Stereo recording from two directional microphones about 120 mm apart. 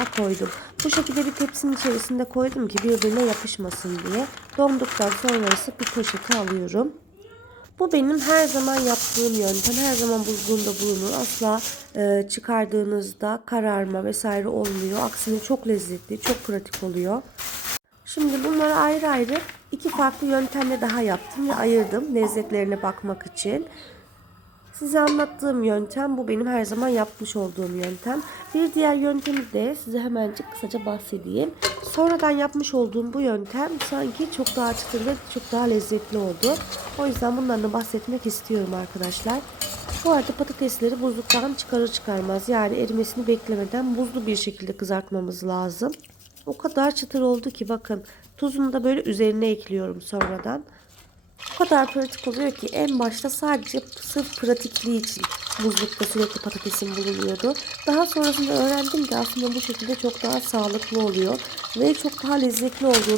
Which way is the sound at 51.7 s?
20° right (ahead or behind).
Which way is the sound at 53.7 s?
10° right (ahead or behind).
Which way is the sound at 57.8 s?
10° right (ahead or behind).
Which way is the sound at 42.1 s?
30° right (ahead or behind).